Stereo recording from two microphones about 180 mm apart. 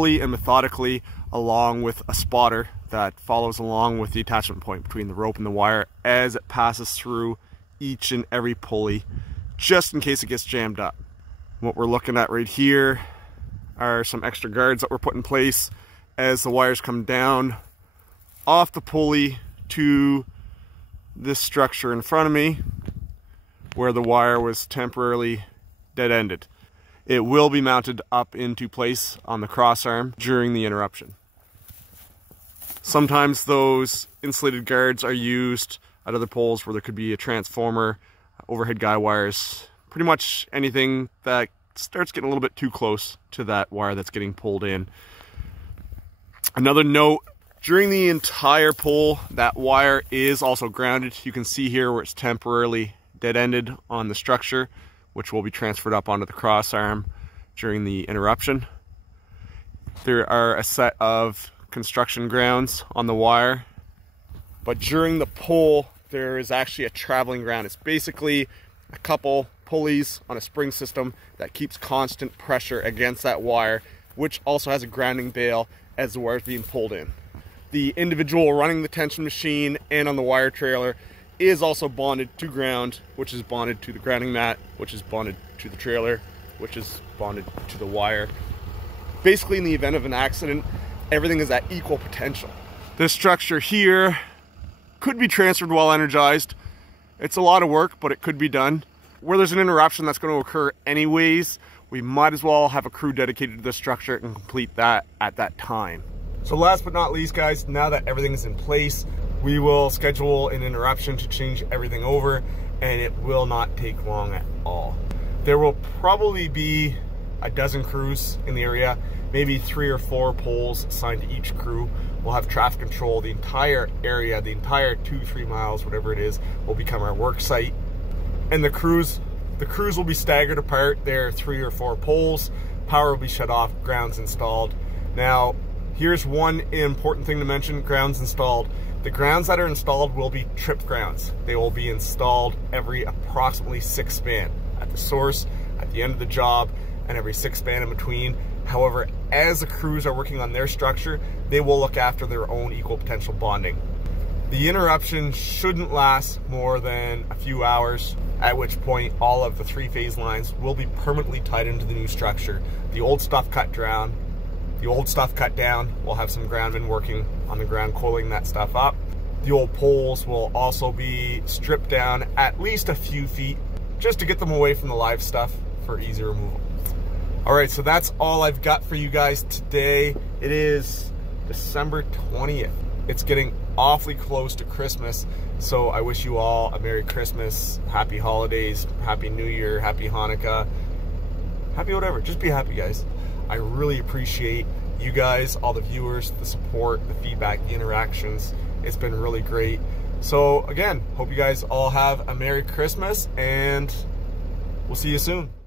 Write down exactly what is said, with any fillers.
and methodically, along with a spotter that follows along with the attachment point between the rope and the wire as it passes through each and every pulley, just in case it gets jammed up. What we're looking at right here are some extra guards that were put in place as the wires come down off the pulley to this structure in front of me where the wire was temporarily dead-ended. It will be mounted up into place on the crossarm during the interruption. Sometimes those insulated guards are used at other poles where there could be a transformer, overhead guy wires, pretty much anything that starts getting a little bit too close to that wire that's getting pulled in. Another note, during the entire pole, that wire is also grounded. You can see here where it's temporarily dead-ended on the structure, which will be transferred up onto the crossarm during the interruption. There are a set of construction grounds on the wire, but during the pull, there is actually a traveling ground. It's basically a couple pulleys on a spring system that keeps constant pressure against that wire, which also has a grounding bail as the wire is being pulled in. The individual running the tension machine and on the wire trailer is also bonded to ground, which is bonded to the grounding mat, which is bonded to the trailer, which is bonded to the wire. Basically, in the event of an accident, everything is at equal potential. This structure here could be transferred while energized. It's a lot of work, but it could be done. Where there's an interruption that's going to occur anyways, we might as well have a crew dedicated to this structure and complete that at that time. So last but not least, guys, now that everything's in place, we will schedule an interruption to change everything over, and it will not take long at all. There will probably be a dozen crews in the area, maybe three or four poles assigned to each crew. We'll have traffic control. The entire area, the entire two, three miles, whatever it is, will become our work site. And the crews, the crews will be staggered apart. There are three or four poles. Power will be shut off, grounds installed. Now, here's one important thing to mention, grounds installed. The grounds that are installed will be trip grounds. They will be installed every approximately six span at the source, at the end of the job, and every six span in between. However, as the crews are working on their structure, they will look after their own equal potential bonding. The interruption shouldn't last more than a few hours, at which point all of the three-phase lines will be permanently tied into the new structure. The old stuff cut down, the old stuff cut down, we'll have some groundmen working on the ground coiling that stuff up. The old poles will also be stripped down at least a few feet just to get them away from the live stuff for easy removal. All right, so that's all I've got for you guys today. It is December twentieth. It's getting awfully close to Christmas, so I wish you all a Merry Christmas, Happy Holidays, Happy New Year, Happy Hanukkah, happy whatever. Just be happy, guys. I really appreciate you guys, all the viewers, the support, the feedback, the interactions. It's been really great. So again, hope you guys all have a Merry Christmas, and we'll see you soon.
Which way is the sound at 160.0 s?
15° left (ahead or behind).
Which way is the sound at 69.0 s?
Centre (ahead or behind).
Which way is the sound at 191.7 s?
20° left (ahead or behind).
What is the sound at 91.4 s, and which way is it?
Speech, 5° left (ahead or behind).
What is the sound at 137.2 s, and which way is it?
Speech, 15° left (ahead or behind).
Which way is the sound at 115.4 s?
15° left (ahead or behind).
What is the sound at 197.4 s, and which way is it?
Speech, 20° left (ahead or behind).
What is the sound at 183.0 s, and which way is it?
Speech, 15° left (ahead or behind).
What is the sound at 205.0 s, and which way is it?
Speech, 20° left (ahead or behind).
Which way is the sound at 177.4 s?
20° left (ahead or behind).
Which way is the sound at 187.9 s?
20° left (ahead or behind).